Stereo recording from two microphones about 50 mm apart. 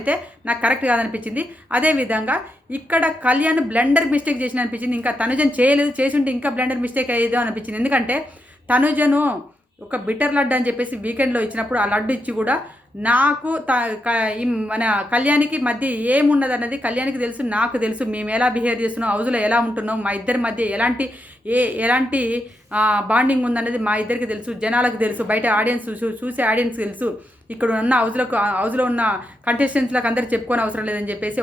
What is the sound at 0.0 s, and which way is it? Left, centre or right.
A woman's voice, right.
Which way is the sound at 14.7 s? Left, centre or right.
Right.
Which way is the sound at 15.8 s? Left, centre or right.
Right.